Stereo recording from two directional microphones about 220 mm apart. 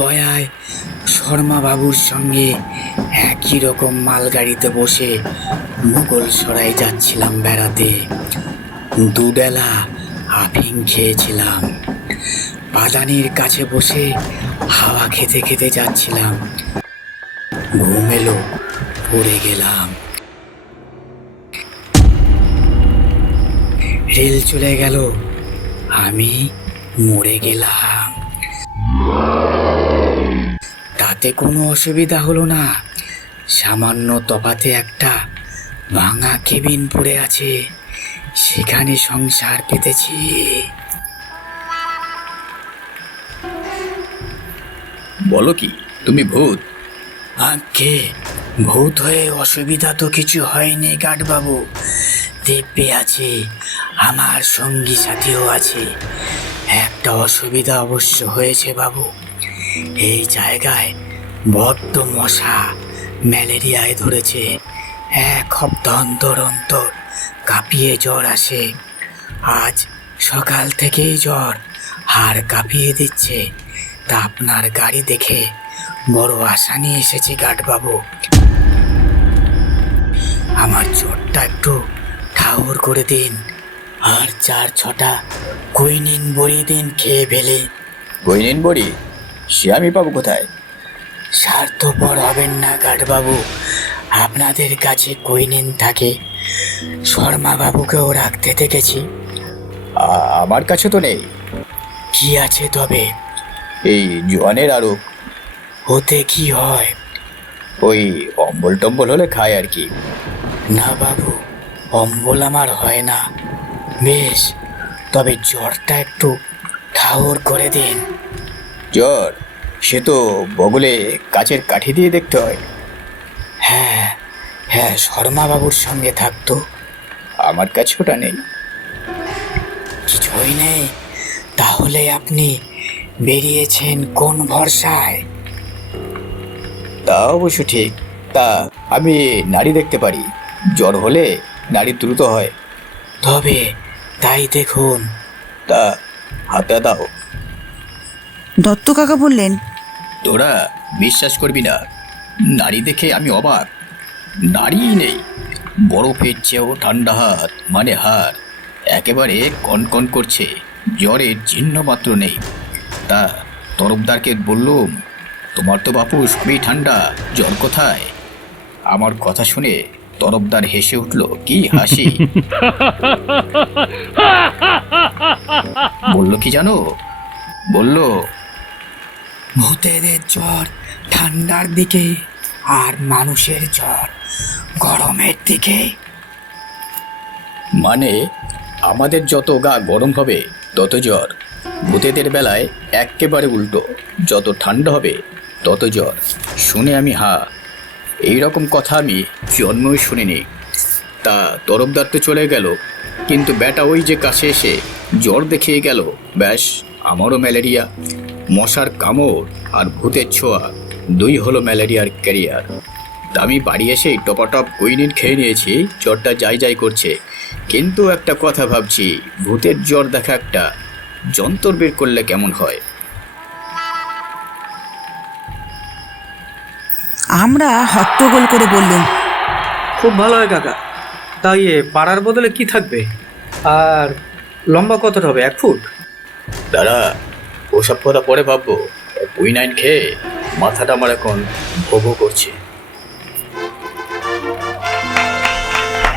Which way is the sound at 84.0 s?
25° left (ahead or behind).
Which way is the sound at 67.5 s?
45° left (ahead or behind).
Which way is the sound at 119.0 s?
25° left (ahead or behind).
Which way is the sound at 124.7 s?
25° left (ahead or behind).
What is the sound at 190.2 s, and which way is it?
Speech, 90° left.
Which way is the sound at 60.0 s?
45° left (ahead or behind).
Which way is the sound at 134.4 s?
25° left (ahead or behind).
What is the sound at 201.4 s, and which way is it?
Speech, 50° left (ahead or behind).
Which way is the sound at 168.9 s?
50° left (ahead or behind).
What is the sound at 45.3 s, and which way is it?
Speech, 50° left (ahead or behind).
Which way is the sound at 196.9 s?
90° left.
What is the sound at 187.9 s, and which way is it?
Speech, 90° left.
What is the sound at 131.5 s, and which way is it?
Speech, 25° left (ahead or behind).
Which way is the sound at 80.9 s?
50° left (ahead or behind).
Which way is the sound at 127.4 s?
25° left (ahead or behind).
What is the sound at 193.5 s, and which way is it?
Speech, 50° left (ahead or behind).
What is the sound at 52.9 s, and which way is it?
Speech, 50° left (ahead or behind).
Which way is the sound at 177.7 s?
45° left (ahead or behind).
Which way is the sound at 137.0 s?
25° left (ahead or behind).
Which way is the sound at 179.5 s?
50° left (ahead or behind).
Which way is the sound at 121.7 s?
50° left (ahead or behind).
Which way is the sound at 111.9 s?
25° left (ahead or behind).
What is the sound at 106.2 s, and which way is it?
Speech, 25° left (ahead or behind).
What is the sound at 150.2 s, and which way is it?
Speech, 50° left (ahead or behind).